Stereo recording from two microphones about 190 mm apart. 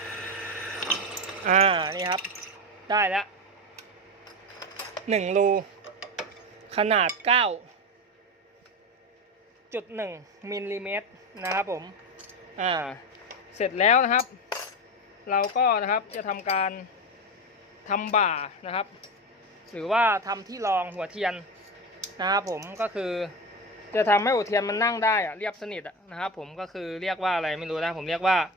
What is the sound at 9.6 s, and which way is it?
Speech, 10° right (ahead or behind).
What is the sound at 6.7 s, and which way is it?
Speech, 35° right (ahead or behind).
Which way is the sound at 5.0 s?
35° right (ahead or behind).